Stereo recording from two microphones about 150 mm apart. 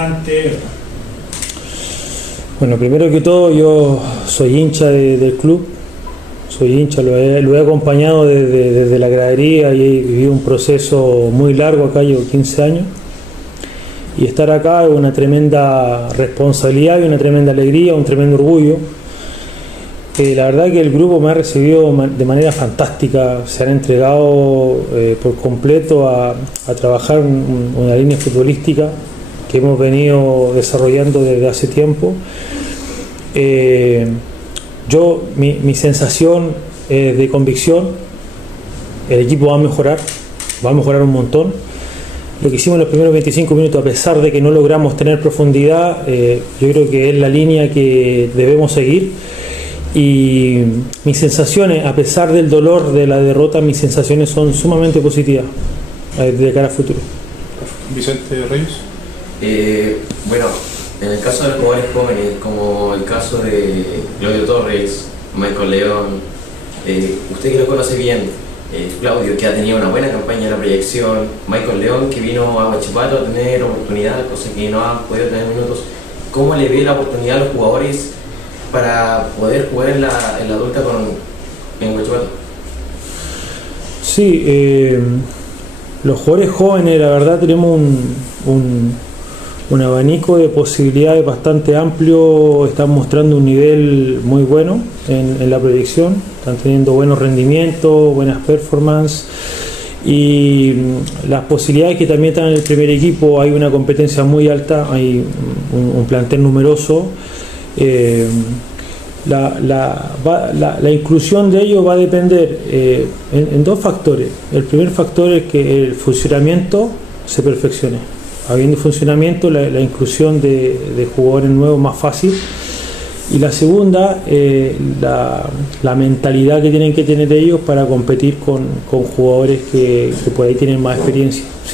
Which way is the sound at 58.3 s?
45° right (ahead or behind).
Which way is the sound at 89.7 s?
35° right (ahead or behind).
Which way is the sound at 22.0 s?
40° right (ahead or behind).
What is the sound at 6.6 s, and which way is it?
Speech, 45° right (ahead or behind).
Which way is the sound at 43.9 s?
40° right (ahead or behind).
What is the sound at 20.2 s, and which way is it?
Speech, 40° right (ahead or behind).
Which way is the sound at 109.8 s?
30° right (ahead or behind).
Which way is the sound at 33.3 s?
45° right (ahead or behind).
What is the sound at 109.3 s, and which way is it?
Speech, 35° right (ahead or behind).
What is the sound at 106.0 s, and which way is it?
Speech, 35° right (ahead or behind).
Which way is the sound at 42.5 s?
45° right (ahead or behind).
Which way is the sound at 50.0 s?
45° right (ahead or behind).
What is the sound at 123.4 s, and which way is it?
Speech, 40° right (ahead or behind).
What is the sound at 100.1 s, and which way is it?
Speech, 40° right (ahead or behind).